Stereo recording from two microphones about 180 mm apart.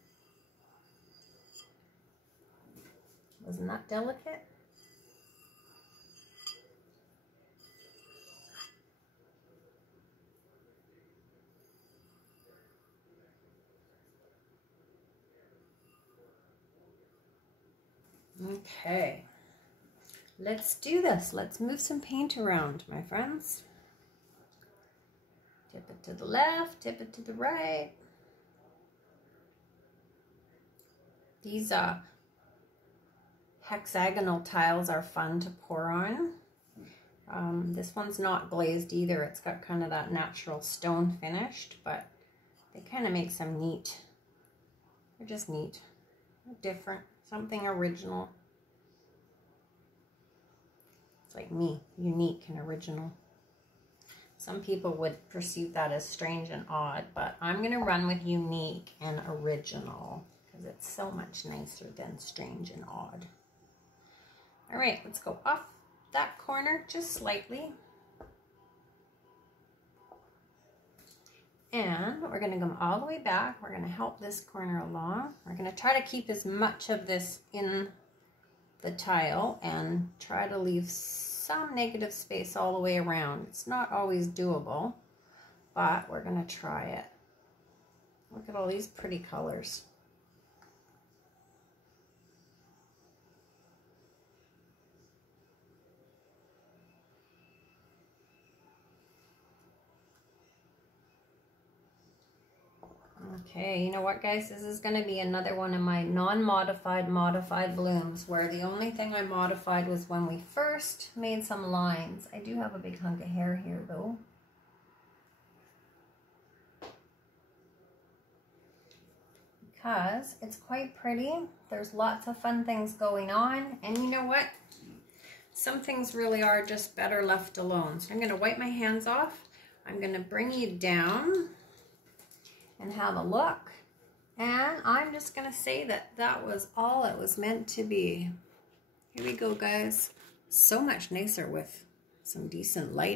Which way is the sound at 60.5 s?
5° left (ahead or behind).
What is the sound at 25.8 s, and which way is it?
Speech, 20° left (ahead or behind).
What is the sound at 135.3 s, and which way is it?
A woman's voice, 40° left (ahead or behind).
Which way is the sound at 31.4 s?
20° left (ahead or behind).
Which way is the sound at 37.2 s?
20° left (ahead or behind).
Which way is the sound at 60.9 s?
15° left (ahead or behind).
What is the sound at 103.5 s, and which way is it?
A woman's voice, 15° left (ahead or behind).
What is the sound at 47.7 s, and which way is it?
Speech, 20° left (ahead or behind).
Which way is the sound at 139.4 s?
50° left (ahead or behind).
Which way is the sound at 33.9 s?
20° left (ahead or behind).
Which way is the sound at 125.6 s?
55° left (ahead or behind).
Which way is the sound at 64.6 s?
25° left (ahead or behind).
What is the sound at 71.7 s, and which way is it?
A woman's voice, 15° left (ahead or behind).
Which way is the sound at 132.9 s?
15° left (ahead or behind).